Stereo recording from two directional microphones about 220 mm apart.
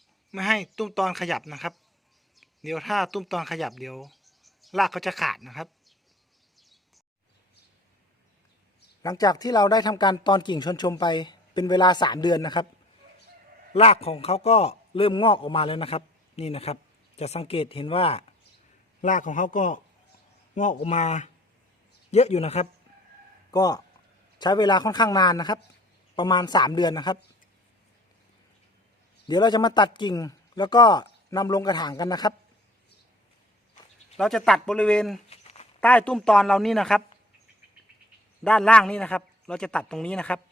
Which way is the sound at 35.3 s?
30° left (ahead or behind).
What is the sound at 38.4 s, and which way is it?
A man's voice, 5° left (ahead or behind).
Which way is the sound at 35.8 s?
5° left (ahead or behind).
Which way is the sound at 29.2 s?
20° left (ahead or behind).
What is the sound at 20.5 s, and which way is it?
A man's voice, 35° left (ahead or behind).